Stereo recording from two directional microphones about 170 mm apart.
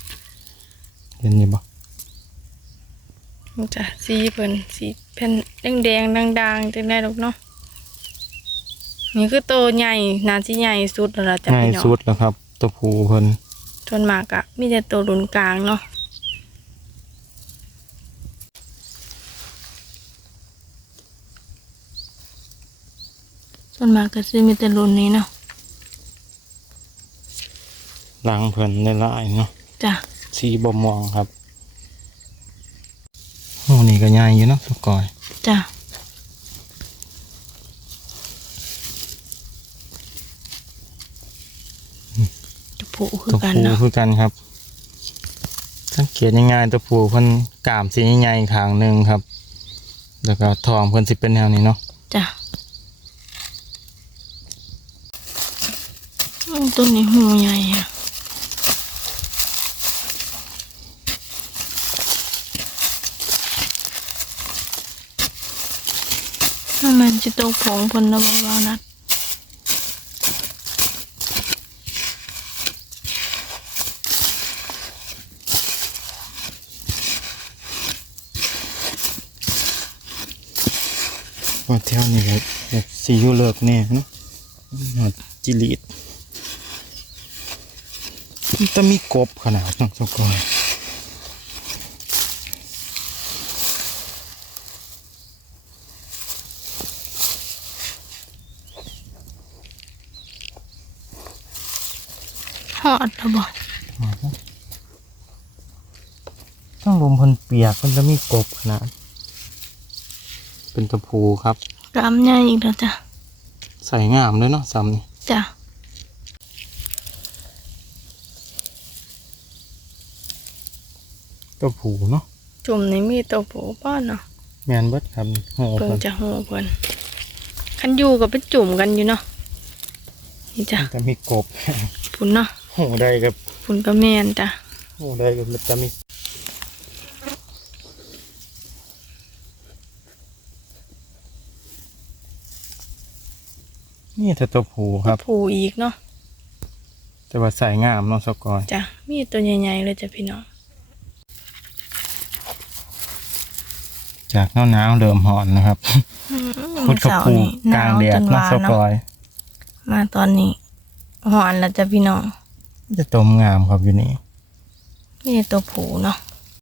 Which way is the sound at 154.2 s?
10° right (ahead or behind).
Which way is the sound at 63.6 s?
10° left (ahead or behind).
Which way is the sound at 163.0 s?
15° right (ahead or behind).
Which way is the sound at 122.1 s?
10° right (ahead or behind).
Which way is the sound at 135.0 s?
50° right (ahead or behind).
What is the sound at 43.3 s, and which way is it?
Speech, centre (ahead or behind).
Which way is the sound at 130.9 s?
45° right (ahead or behind).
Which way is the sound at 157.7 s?
15° right (ahead or behind).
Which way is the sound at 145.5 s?
10° left (ahead or behind).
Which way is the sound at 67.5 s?
10° right (ahead or behind).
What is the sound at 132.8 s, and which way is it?
Speech, 50° right (ahead or behind).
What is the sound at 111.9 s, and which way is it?
A woman's voice, centre (ahead or behind).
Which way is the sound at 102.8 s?
Centre (ahead or behind).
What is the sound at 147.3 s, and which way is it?
Speech, 25° right (ahead or behind).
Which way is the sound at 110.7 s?
20° right (ahead or behind).